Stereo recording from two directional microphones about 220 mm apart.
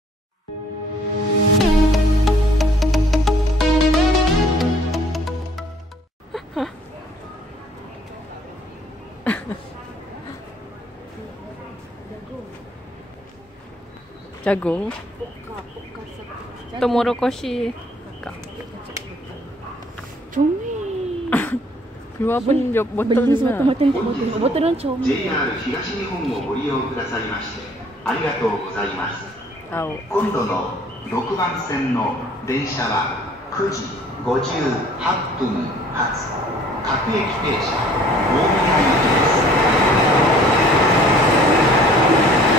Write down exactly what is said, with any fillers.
Jagung. Tomorokoshi. Cumi. Keluar pun botol ni semua. Botol dan cumi. Tahu. 今度のろくばん線の電車はくじごじゅうはっぷん発各駅停車大宮行きです。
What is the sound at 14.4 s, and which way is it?
Speech, 5° left (ahead or behind).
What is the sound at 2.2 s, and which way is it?
Music, centre (ahead or behind).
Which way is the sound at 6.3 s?
Centre (ahead or behind).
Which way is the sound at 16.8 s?
Centre (ahead or behind).